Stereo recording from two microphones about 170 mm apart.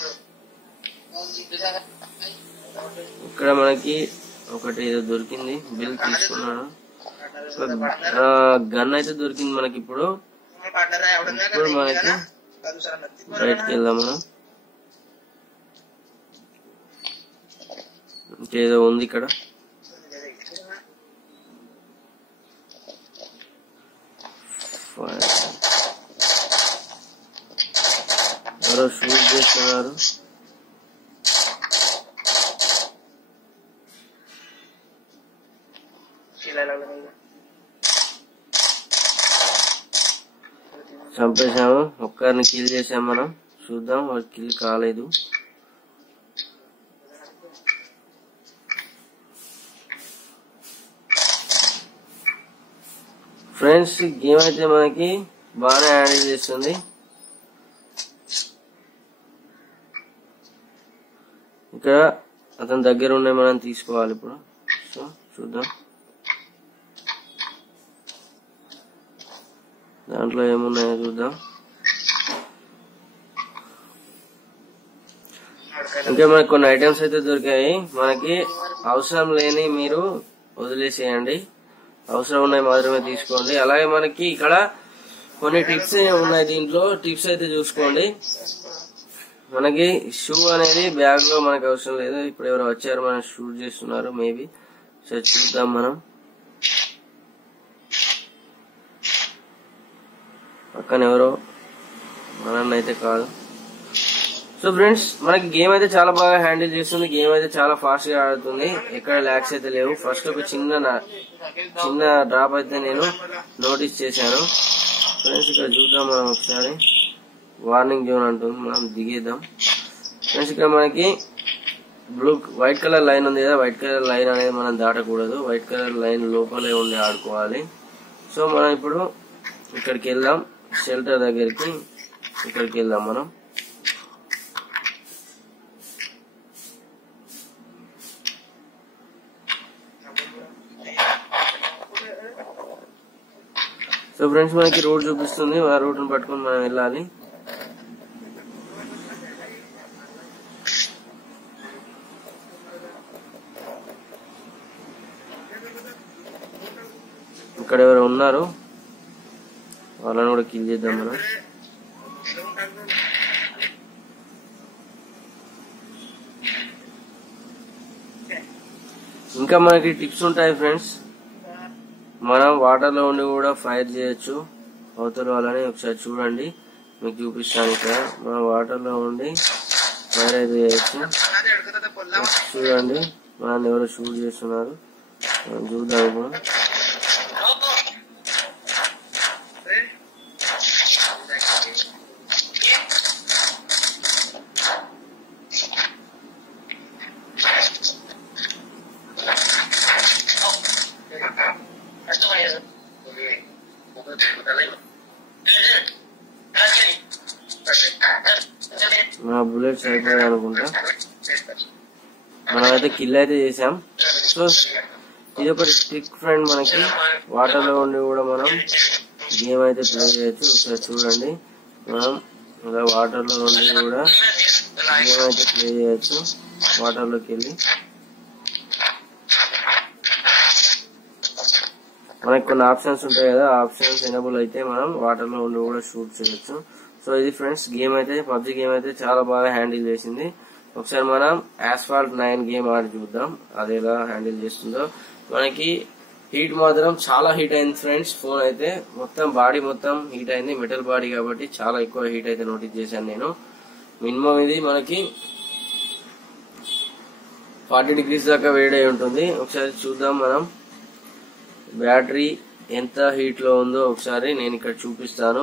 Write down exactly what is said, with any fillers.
ఇక్కడ మనకి ఒకటి ఏదో దొరికింది, బిల్ తీసుకున్నాడు. గన్ అయితే దొరికింది మనకి. ఇప్పుడు ఇప్పుడు మనకి బయటకి వెళ్దాం మనం. ఇంకేదో ఉంది ఇక్కడ. ఎవరో షూట్ చేస్తున్నారు. చంపేశాము, ఒక్కరిని కిల్ చేసాం మనం. చూద్దాం, వాడు కిల్ కాలేదు. ఫ్రెండ్స్ గేమ్ అయితే మనకి బాగానే హ్యాండిల్ చేస్తుంది. ఇక్కడ అతని దగ్గర ఉన్నాయి, మనం తీసుకోవాలి ఇప్పుడు. సో చూద్దాం దాంట్లో ఏమున్నాయో చూద్దాం. ఇంకా మనకి కొన్ని ఐటమ్స్ అయితే దొరికాయి. మనకి అవసరం లేని మీరు వదిలేసేయండి, అవసరం ఉన్నాయి మాత్రమే తీసుకోండి. అలాగే మనకి ఇక్కడ కొన్ని టిప్స్ ఉన్నాయి, దీంట్లో టిప్స్ అయితే చూసుకోండి. మనకి షూ అనేది బ్యాగ్ లో మనకి అవసరం లేదు. ఇప్పుడు ఎవరు వచ్చారు, మనం షూట్ చేస్తున్నారు మేబీ. సో చూద్దాం మనం. పక్కన ఎవరో, మనల్ని అయితే కాదు. సో ఫ్రెండ్స్ మనకి గేమ్ అయితే చాలా బాగా హ్యాండిల్ చేస్తుంది. గేమ్ అయితే చాలా ఫాస్ట్ గా ఆడుతుంది, ఎక్కడ ల్యాక్స్ అయితే లేవు. ఫస్ట్ ఒక చిన్న చిన్న డ్రాప్ అయితే నేను నోటీస్ చేశాను. ఫ్రెండ్స్ ఇక్కడ చూద్దాం మనం ఒకసారి. వార్నింగ్ జోన్ అంటుంది, మనం దిగేద్దాం. ఫ్రెండ్స్ ఇక్కడ మనకి బ్లూ వైట్ కలర్ లైన్ ఉంది కదా, వైట్ కలర్ లైన్ అనేది మనం దాటకూడదు. వైట్ కలర్ లైన్ లోపలే ఉండి ఆడుకోవాలి. సో మనం ఇప్పుడు ఇక్కడికి వెళ్దాం, షెల్టర్ దగ్గరికి. ఇక్కడికి వెళ్దాం మనం. సో ఫ్రెండ్స్ మనకి రోడ్ చూపిస్తుంది, ఆ రూట్ ని పట్టుకుని మనం వెళ్ళాలి. ఇక్కడ ఎవరు ఉన్నారు, వాళ్ళని కూడా కిల్ చేద్దాం మనం. ఇంకా మనకి టిప్స్ ఉంటాయి ఫ్రెండ్స్. మనం వాటర్ లో ఉండి కూడా ఫైర్ చేయొచ్చు అవతల వాళ్ళని. ఒకసారి చూడండి, మీకు చూపిస్తాను. ఇక్కడ మనం వాటర్ లో ఉండి ఫైర్ అయితే చేయొచ్చు. చూడండి మనం ఎవరో షూట్ చేస్తున్నారు, మనం చూద్దాం ఇప్పుడు. నా బుల్లెట్స్ అయిపోయాయి అనుకుంటా. మనం అయితే కిల్ అయితే చేసాం. సో ఇది ఒక ట్రిక్ ఫ్రెండ్, మనకి వాటర్ లో ఉండి కూడా మనం గేమ్ అయితే ప్లే చేయొచ్చు. ఒకసారి చూడండి, మనం ఇలా వాటర్ లో ఉండి కూడా గేమ్ అయితే ప్లే చేయొచ్చు. వాటర్ లోకి వెళ్ళి మనకి కొన్ని ఆప్షన్స్ ఉంటాయి కదా, ఆప్షన్స్ ఎనేబుల్ అయితే మనం వాటర్ లో ఉండి కూడా షూట్ చేయొచ్చు. సో ఇది ఫ్రెండ్స్ గేమ్ అయితే, పబ్జి గేమ్ అయితే చాలా బాగా హ్యాండిల్ చేసింది. ఒకసారి మనం ఆస్ఫాల్ట్ నైన్ గేమ్ ఆడి చూద్దాం అది ఎలా హ్యాండిల్ చేస్తుందో. మనకి హీట్ మాత్రం చాలా హీట్ అయింది ఫ్రెండ్స్. ఫోన్ అయితే మొత్తం బాడీ మొత్తం హీట్ అయింది, మెటల్ బాడీ కాబట్టి చాలా ఎక్కువ హీట్ అయితే నోటీస్ చేశాను నేను. మినిమం ఇది మనకి ఫార్టీ డిగ్రీస్ దాకా వేడై ఉంటుంది. ఒకసారి చూద్దాం మనం బ్యాటరీ ఎంత హీట్ లో ఉందో. ఒకసారి నేను ఇక్కడ చూపిస్తాను.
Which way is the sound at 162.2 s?
20° left (ahead or behind).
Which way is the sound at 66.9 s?
20° left (ahead or behind).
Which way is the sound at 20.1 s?
15° left (ahead or behind).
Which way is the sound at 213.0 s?
10° right (ahead or behind).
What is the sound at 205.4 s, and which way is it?
Burping, 20° left (ahead or behind).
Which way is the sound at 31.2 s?
20° left (ahead or behind).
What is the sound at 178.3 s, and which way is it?
Speech, 10° right (ahead or behind).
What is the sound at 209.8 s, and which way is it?
Speech, 15° left (ahead or behind).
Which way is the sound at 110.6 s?
10° right (ahead or behind).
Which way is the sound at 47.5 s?
20° left (ahead or behind).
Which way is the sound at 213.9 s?
20° left (ahead or behind).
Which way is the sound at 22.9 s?
20° left (ahead or behind).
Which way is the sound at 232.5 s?
15° right (ahead or behind).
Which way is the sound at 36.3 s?
15° left (ahead or behind).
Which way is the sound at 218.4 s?
20° left (ahead or behind).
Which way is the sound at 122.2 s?
10° right (ahead or behind).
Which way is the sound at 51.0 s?
20° left (ahead or behind).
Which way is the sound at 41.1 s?
10° right (ahead or behind).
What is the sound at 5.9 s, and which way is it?
A man's voice, 15° left (ahead or behind).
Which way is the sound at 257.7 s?
20° left (ahead or behind).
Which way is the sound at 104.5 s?
10° right (ahead or behind).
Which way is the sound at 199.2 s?
20° left (ahead or behind).